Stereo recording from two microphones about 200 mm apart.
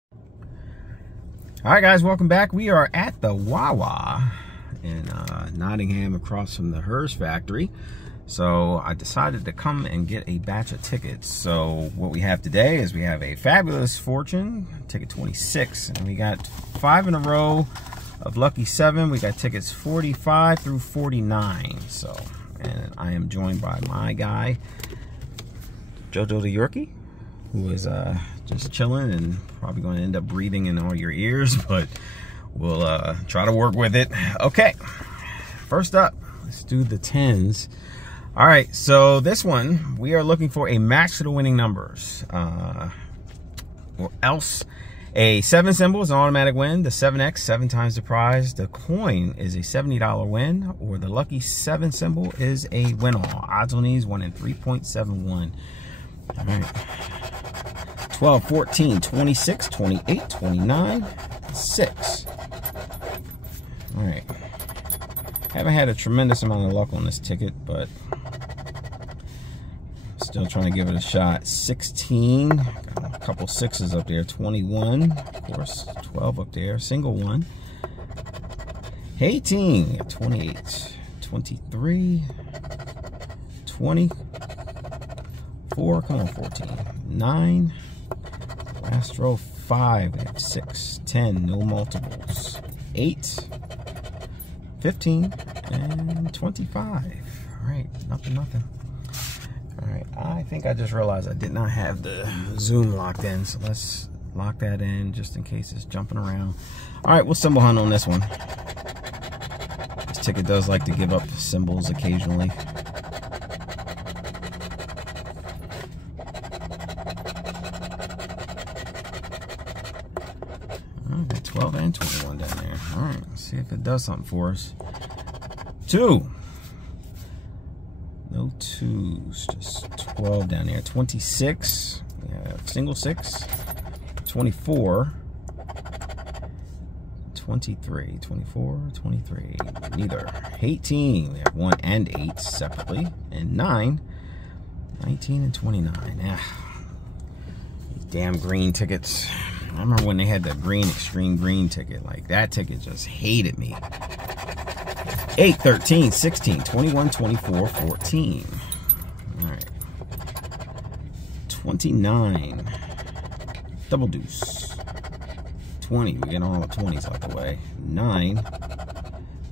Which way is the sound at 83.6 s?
30° left (ahead or behind).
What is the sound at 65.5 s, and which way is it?
Speech, 30° left (ahead or behind).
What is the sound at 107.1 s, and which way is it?
Speech, 40° left (ahead or behind).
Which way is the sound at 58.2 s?
35° left (ahead or behind).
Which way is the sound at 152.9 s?
40° left (ahead or behind).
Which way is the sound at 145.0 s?
25° left (ahead or behind).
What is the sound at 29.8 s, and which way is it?
Speech, 5° left (ahead or behind).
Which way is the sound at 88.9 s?
30° left (ahead or behind).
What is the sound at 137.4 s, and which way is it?
Speech, 25° left (ahead or behind).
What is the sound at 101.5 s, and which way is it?
Speech, 10° left (ahead or behind).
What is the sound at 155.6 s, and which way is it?
Speech, 40° left (ahead or behind).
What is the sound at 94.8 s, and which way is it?
Speech, 25° left (ahead or behind).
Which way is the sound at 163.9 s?
35° left (ahead or behind).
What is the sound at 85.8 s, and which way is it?
Speech, 30° left (ahead or behind).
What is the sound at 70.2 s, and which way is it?
Speech, 30° left (ahead or behind).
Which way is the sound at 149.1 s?
30° left (ahead or behind).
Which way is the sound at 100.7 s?
10° right (ahead or behind).